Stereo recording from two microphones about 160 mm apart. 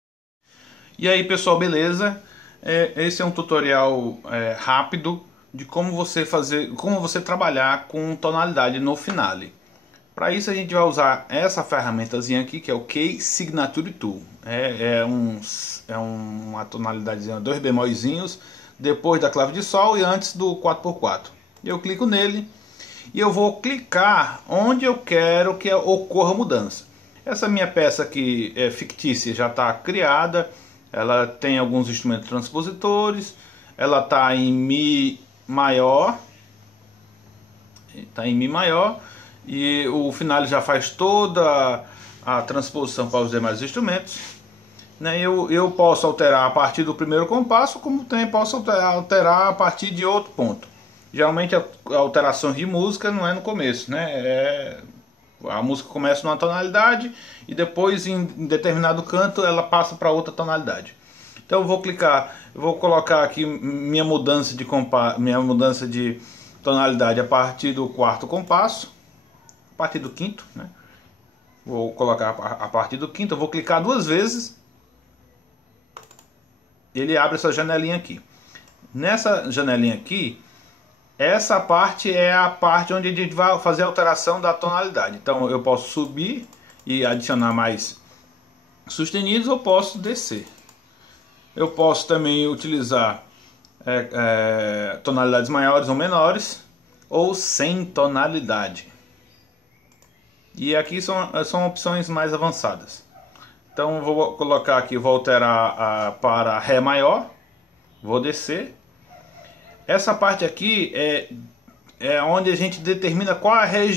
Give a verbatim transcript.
E aí pessoal, beleza? É, esse é um tutorial é, rápido de como você fazer, como você trabalhar com tonalidade no Finale. Para isso a gente vai usar essa ferramentazinha aqui, que é o Key Signature Tool. É, é, um, é uma tonalidadezinha, dois bemolzinhos depois da clave de sol e antes do quatro por quatro. Eu clico nele e eu vou clicar onde eu quero que ocorra a mudança. Essa minha peça aqui é fictícia, já está criada. Ela tem alguns instrumentos transpositores. Ela está em Mi maior. Está em Mi maior. E o Finale já faz toda a transposição para os demais instrumentos. Eu, eu posso alterar a partir do primeiro compasso, como também posso alterar, alterar a partir de outro ponto. Geralmente a alteração de música não é no começo, né? É, a música começa numa tonalidade e depois em, em determinado canto ela passa para outra tonalidade. Então eu vou clicar, eu vou colocar aqui minha mudança de compa, minha mudança de tonalidade a partir do quarto compasso, a partir do quinto, né? Vou colocar a partir do quinto, eu vou clicar duas vezes. Ele abre essa janelinha aqui. Nessa janelinha aqui, essa parte é a parte onde a gente vai fazer a alteração da tonalidade. Então eu posso subir e adicionar mais sustenidos, ou posso descer. Eu posso também utilizar é, é, tonalidades maiores ou menores, ou sem tonalidade. E aqui são, são opções mais avançadas. Então vou colocar aqui, vou alterar a, para Ré maior, vou descer. Essa parte aqui é, é onde a gente determina qual a região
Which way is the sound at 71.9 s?
20° left (ahead or behind).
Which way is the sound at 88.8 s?
25° left (ahead or behind).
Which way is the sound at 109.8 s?
10° left (ahead or behind).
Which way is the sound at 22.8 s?
20° left (ahead or behind).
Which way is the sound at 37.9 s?
10° left (ahead or behind).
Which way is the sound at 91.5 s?
25° left (ahead or behind).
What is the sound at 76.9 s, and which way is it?
Speech, 20° left (ahead or behind).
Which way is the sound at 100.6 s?
15° left (ahead or behind).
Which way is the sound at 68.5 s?
25° left (ahead or behind).